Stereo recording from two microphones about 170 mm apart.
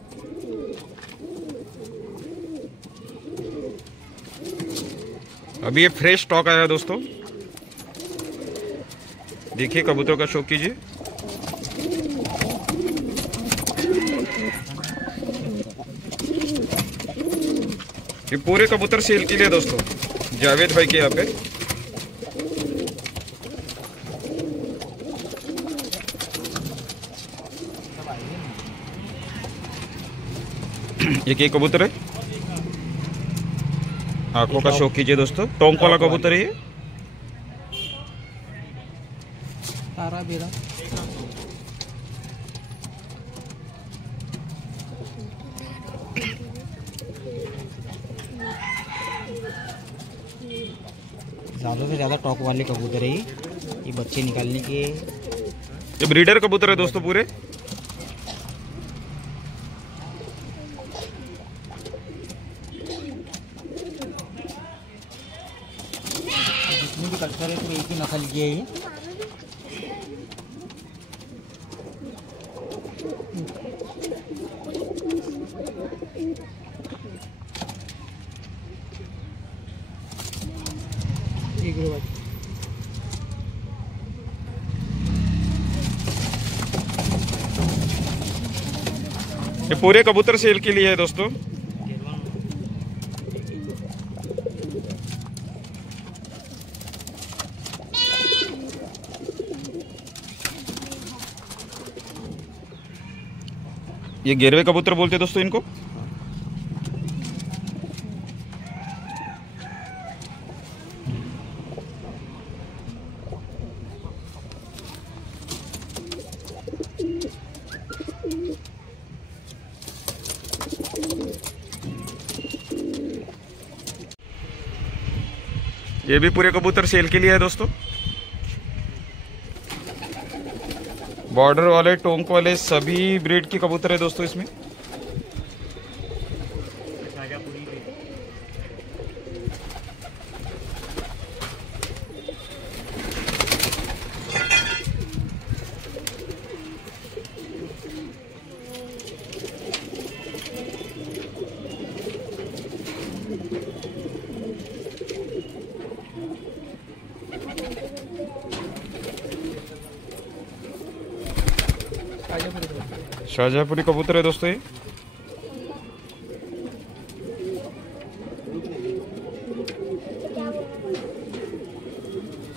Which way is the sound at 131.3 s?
Centre (ahead or behind).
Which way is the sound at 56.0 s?
Centre (ahead or behind).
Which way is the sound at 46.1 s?
5° left (ahead or behind).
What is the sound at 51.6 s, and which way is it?
Speech, 55° left (ahead or behind).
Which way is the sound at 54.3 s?
45° left (ahead or behind).